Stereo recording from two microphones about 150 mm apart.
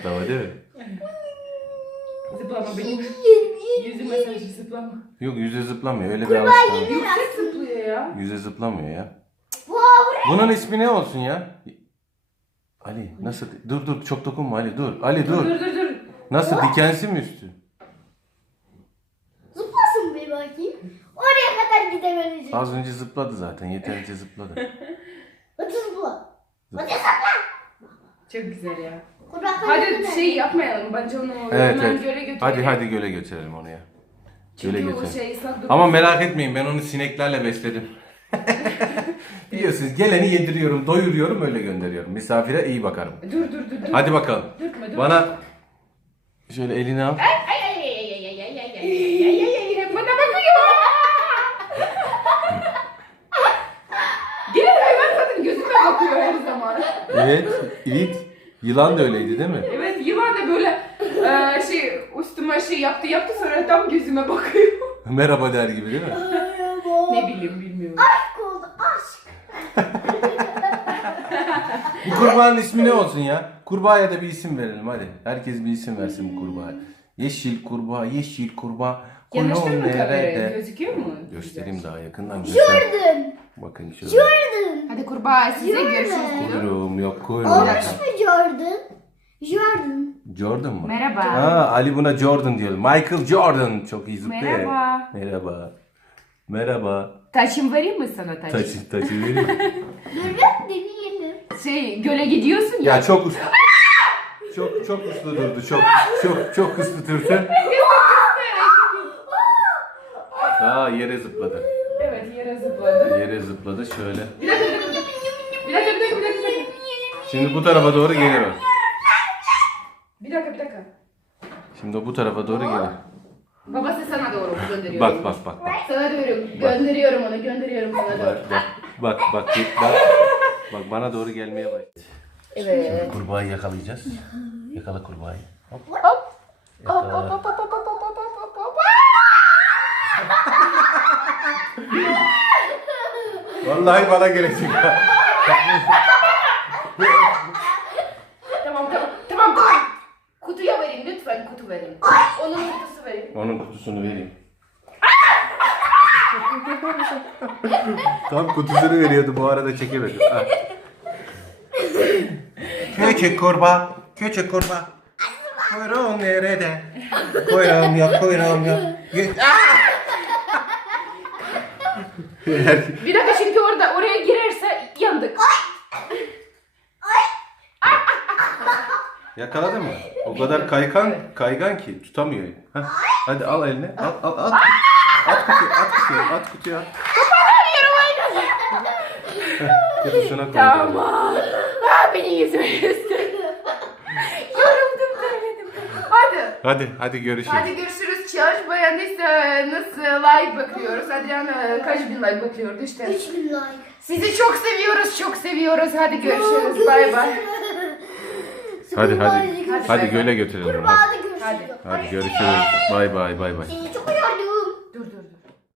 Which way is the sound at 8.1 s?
20° right (ahead or behind).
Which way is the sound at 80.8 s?
Centre (ahead or behind).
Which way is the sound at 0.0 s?
10° right (ahead or behind).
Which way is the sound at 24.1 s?
20° right (ahead or behind).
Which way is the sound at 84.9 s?
20° left (ahead or behind).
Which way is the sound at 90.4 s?
30° left (ahead or behind).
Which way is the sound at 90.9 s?
15° left (ahead or behind).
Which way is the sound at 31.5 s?
20° right (ahead or behind).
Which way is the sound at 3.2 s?
Centre (ahead or behind).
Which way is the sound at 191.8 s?
Centre (ahead or behind).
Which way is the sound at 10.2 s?
25° right (ahead or behind).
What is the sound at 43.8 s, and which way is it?
A man's voice, centre (ahead or behind).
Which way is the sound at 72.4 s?
25° right (ahead or behind).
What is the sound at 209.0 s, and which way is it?
Speech, 10° left (ahead or behind).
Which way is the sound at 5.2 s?
10° right (ahead or behind).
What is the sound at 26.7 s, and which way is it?
Speech, 20° right (ahead or behind).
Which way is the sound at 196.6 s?
10° left (ahead or behind).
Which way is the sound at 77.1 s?
25° right (ahead or behind).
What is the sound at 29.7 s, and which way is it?
A man's voice, centre (ahead or behind).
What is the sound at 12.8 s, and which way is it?
A man's voice, 20° right (ahead or behind).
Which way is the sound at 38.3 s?
15° right (ahead or behind).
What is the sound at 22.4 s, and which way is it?
A man's voice, 20° right (ahead or behind).